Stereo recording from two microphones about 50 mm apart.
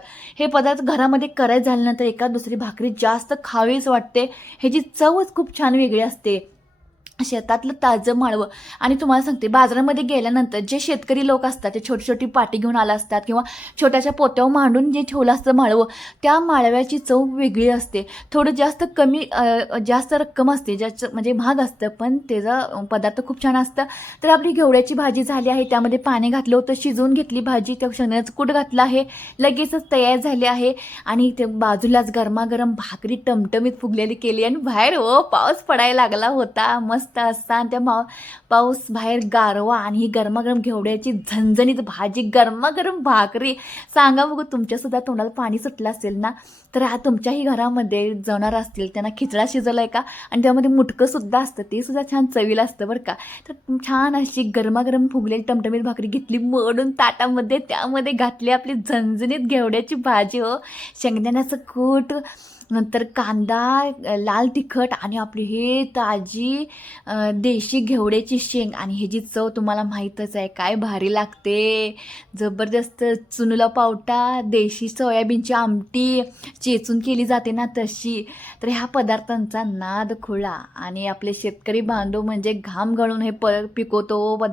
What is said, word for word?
हे पदार्थ घरामध्ये करायचे झाल्यानंतर एका दुसरी भाकरी जास्त खावीच वाटते. ह्याची चवच खूप छान वेगळी असते. शेतातलं ताजं माळवं. आणि तुम्हाला सांगते, बाजारामध्ये गेल्यानंतर जे शेतकरी लोक असतात ते छोटी छोटी पाटी घेऊन आला असतात किंवा छोट्याशा पोत्यावर मांडून जे ठेवलं असतं माळवं, त्या माळव्याची चव वेगळी असते. थोडं जास्त कमी जास्त रक्कम असते, ज्याचं म्हणजे महाग असतं, पण त्याचा पदार्थ खूप छान असतं. तर आपली घेवड्याची भाजी झाली आहे. त्यामध्ये पाणी घातलं होतं, शिजवून घेतली भाजी, त्या शेंगदाण्याचं कूट घातलं आहे, लगेचच तयार झाली आहे. आणि ते बाजूलाच गरमागरम भाकरी टमटमीत फुगलेली केली. आणि बाहेर हो पाऊस पडायला लागला होता मस्त असता. आणि त्या मा पाऊस बाहेर गारवा आणि ही गरमागरम घेवड्याची झणझणीत भाजी, गरमागरम भाकरी. सांगा बघू, तुमच्यासुद्धा तोंडाला पाणी सुटलं असेल ना. तर हा तुमच्याही घरामध्ये जनावर असतील, त्यांना खिचडा शिजवला आहे का, आणि त्यामध्ये मुटकंसुद्धा असतं, ते सुद्धा छान चवीला असतं बरं का. तर छान अशी गरमागरम फुगलेली टमटमीत भाकरी घेतली मोडून ताटामध्ये, त्यामध्ये घातली आपली झणझणीत घेवड्याची भाजी हो, शेंगदाण्याचं कूट, नंतर कांदा, लाल तिखट आणि आपली ही ताजी देशी घेवड्याची शेंग. आणि ह्याची चव तुम्हाला माहीतच आहे काय भारी लागते, जबरदस्त. चुनुला पावटा, देशी सोयाबीनची आमटी चेचून केली जाते ना तशी. तर ह्या पदार्थांचा नाद खुळा. आणि आपले शेतकरी बांधव म्हणजे घाम गळून हे प पिकवतो पदार्थ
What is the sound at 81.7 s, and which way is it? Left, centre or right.
A woman's voice, left.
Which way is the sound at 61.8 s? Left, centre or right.
Left.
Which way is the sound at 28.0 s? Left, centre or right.
Left.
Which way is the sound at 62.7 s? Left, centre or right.
Left.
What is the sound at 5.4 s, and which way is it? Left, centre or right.
A woman's voice, left.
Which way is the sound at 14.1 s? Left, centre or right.
Centre.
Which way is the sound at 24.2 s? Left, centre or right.
Left.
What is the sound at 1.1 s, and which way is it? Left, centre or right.
A woman's voice, left.